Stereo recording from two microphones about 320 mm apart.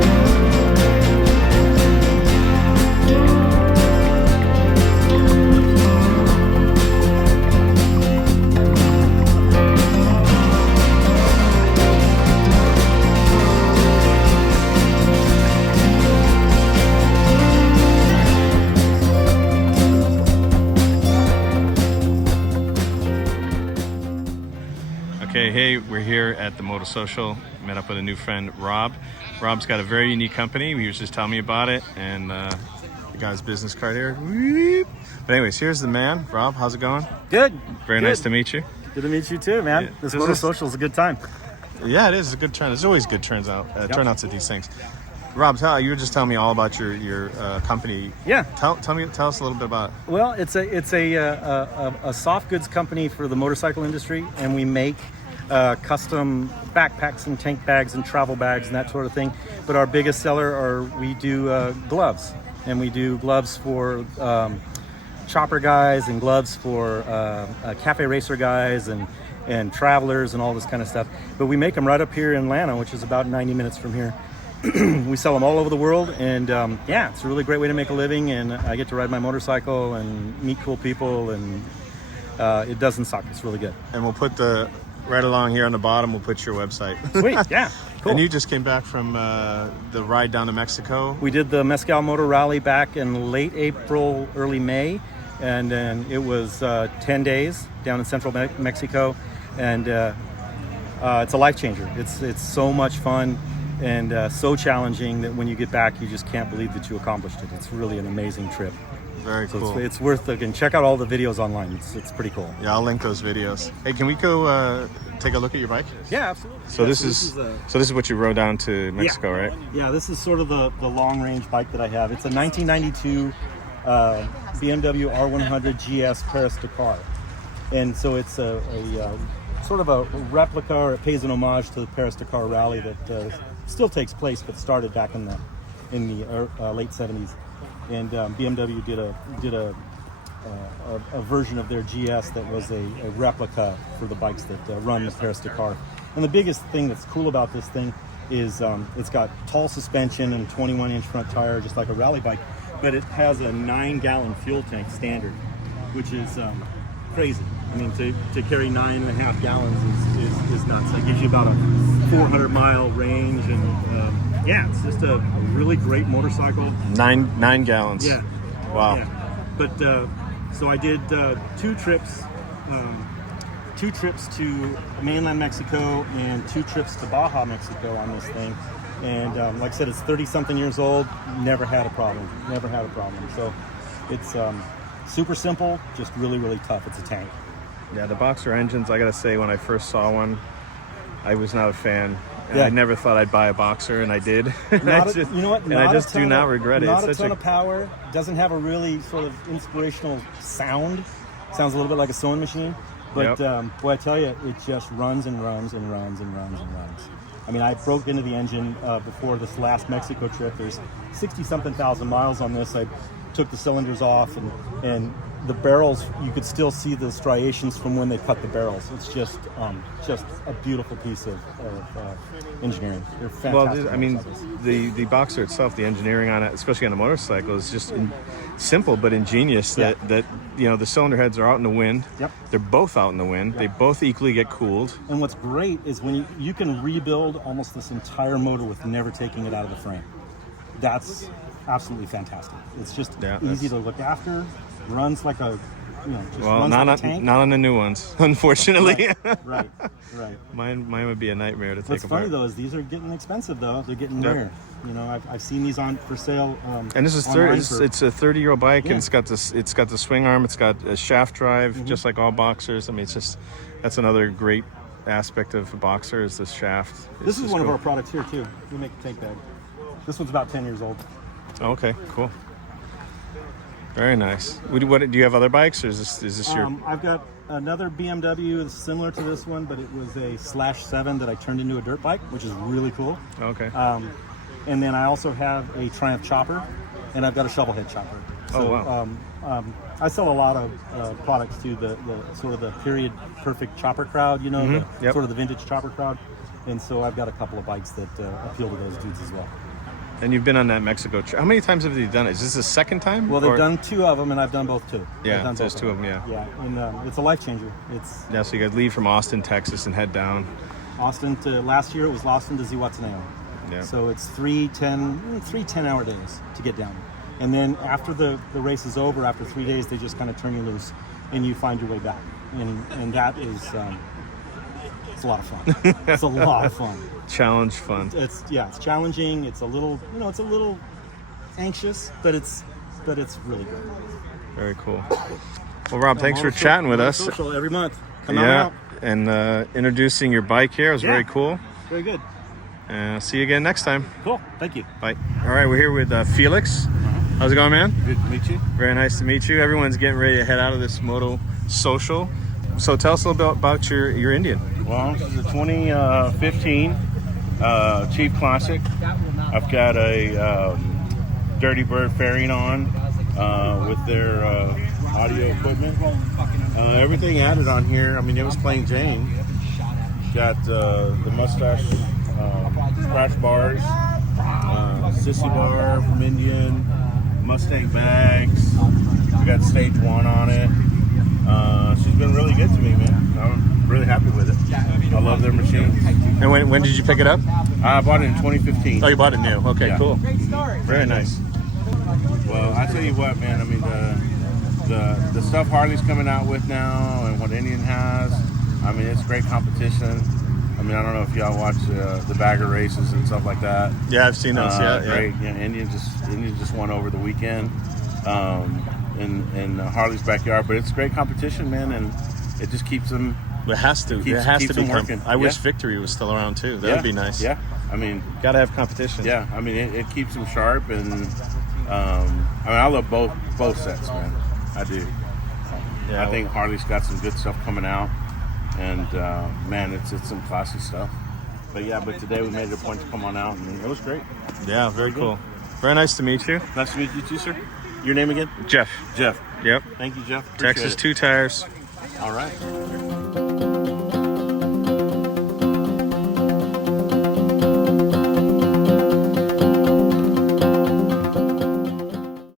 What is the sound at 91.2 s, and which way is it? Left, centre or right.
Speech, centre.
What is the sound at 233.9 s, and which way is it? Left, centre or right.
Speech, right.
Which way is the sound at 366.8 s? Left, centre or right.
Left.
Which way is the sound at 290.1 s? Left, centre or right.
Left.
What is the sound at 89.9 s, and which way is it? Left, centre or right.
Speech, centre.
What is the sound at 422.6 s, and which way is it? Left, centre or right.
Speech, centre.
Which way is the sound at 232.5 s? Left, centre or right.
Right.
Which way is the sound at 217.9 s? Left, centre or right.
Left.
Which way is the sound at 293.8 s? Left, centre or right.
Centre.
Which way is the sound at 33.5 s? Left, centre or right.
Centre.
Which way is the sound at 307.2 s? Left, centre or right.
Left.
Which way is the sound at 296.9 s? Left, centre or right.
Left.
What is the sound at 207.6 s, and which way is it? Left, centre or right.
Speech, left.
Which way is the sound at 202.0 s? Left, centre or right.
Centre.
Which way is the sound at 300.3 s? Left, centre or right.
Right.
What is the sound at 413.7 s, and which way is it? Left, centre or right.
Speech, right.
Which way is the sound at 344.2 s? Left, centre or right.
Centre.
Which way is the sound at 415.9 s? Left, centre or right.
Right.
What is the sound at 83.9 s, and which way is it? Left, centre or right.
Speech, centre.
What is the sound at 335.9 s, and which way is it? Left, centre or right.
Speech, centre.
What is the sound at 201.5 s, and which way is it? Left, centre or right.
Speech, centre.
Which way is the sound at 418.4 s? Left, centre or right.
Right.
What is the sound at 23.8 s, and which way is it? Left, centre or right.
Music, centre.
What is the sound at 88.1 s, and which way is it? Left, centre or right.
Speech, centre.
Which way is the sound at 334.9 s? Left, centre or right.
Right.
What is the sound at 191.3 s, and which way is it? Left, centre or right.
Speech, right.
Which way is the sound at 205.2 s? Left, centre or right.
Centre.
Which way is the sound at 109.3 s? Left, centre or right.
Centre.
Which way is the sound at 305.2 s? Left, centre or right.
Right.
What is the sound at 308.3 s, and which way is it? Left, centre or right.
Speech, right.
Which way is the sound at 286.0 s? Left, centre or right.
Left.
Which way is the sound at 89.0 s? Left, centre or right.
Right.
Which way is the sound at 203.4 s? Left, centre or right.
Left.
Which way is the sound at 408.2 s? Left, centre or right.
Centre.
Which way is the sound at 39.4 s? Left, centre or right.
Centre.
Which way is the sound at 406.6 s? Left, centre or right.
Centre.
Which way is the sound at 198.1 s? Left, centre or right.
Centre.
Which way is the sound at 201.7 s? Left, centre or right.
Left.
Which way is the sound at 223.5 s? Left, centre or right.
Right.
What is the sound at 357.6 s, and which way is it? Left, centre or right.
Speech, centre.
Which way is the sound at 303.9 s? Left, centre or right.
Left.